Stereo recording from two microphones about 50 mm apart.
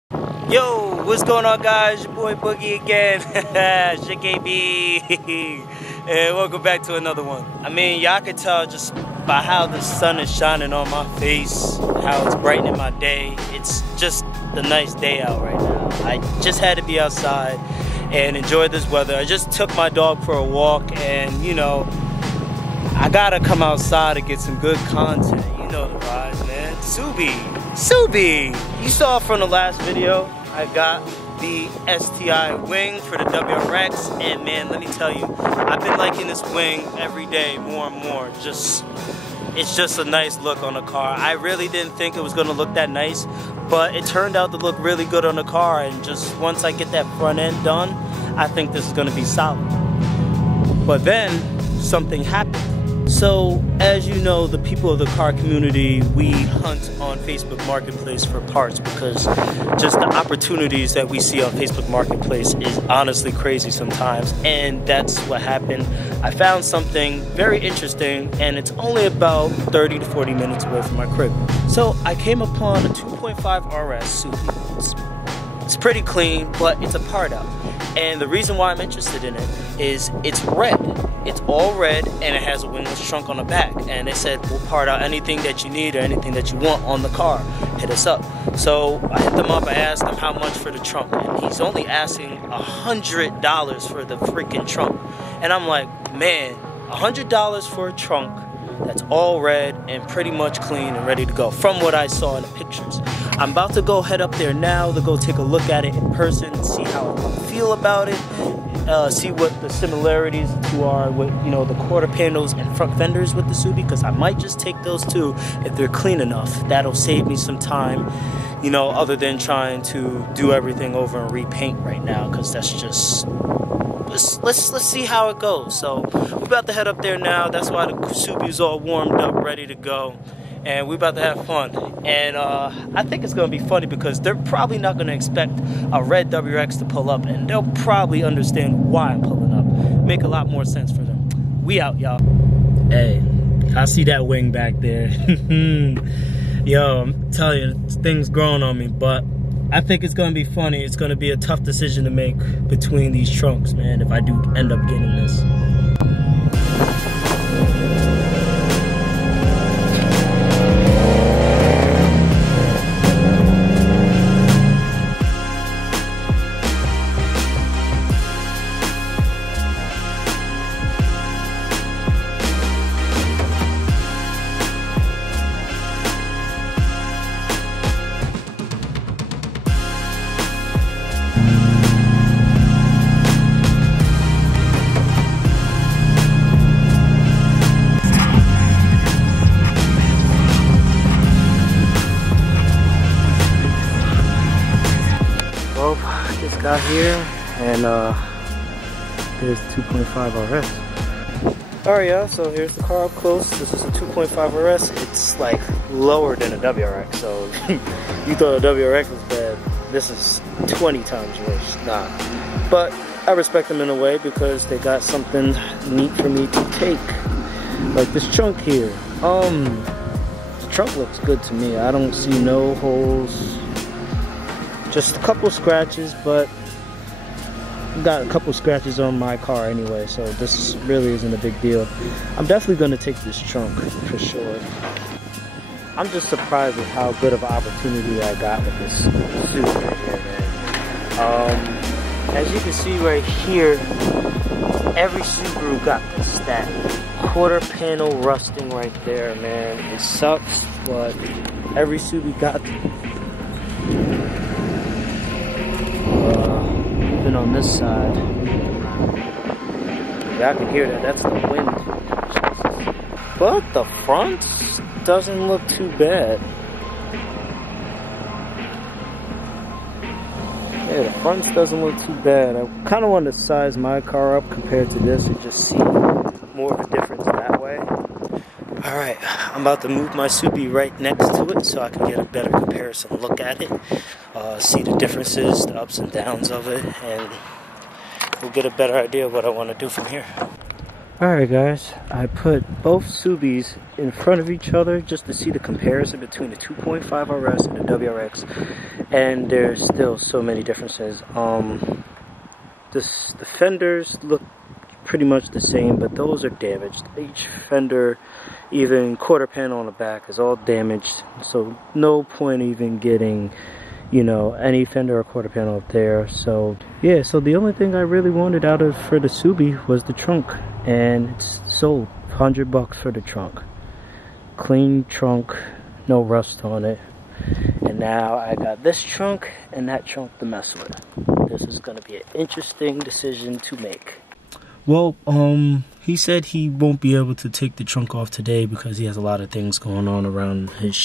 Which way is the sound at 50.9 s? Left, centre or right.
Centre.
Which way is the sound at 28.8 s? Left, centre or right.
Left.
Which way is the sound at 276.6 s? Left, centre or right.
Right.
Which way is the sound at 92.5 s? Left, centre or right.
Centre.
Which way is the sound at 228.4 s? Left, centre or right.
Left.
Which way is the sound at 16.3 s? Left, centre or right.
Centre.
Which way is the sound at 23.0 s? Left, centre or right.
Centre.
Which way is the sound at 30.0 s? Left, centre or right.
Left.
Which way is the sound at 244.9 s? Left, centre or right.
Centre.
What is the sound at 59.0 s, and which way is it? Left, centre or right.
Speech, right.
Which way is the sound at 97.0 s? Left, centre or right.
Centre.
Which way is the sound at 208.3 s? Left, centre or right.
Right.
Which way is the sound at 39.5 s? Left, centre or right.
Centre.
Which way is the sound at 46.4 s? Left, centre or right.
Right.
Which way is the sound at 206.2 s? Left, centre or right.
Centre.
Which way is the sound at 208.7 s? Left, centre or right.
Right.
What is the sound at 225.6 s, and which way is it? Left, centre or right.
Speech, right.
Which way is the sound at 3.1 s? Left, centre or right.
Centre.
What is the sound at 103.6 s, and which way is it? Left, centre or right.
Speech, centre.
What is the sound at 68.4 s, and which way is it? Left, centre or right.
Speech, right.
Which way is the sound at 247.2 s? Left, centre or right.
Right.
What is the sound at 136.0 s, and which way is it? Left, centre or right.
Speech, centre.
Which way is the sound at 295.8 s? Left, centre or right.
Right.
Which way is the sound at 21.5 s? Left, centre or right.
Centre.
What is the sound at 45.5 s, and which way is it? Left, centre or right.
Speech, centre.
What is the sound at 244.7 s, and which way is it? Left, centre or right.
Music, centre.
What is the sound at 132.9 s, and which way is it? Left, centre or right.
Speech, centre.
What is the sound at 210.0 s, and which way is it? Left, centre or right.
Speech, left.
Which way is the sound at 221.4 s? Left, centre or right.
Right.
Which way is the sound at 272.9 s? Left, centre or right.
Right.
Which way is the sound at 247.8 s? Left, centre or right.
Right.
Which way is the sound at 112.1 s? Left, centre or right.
Right.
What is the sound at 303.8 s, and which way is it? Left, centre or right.
Speech, right.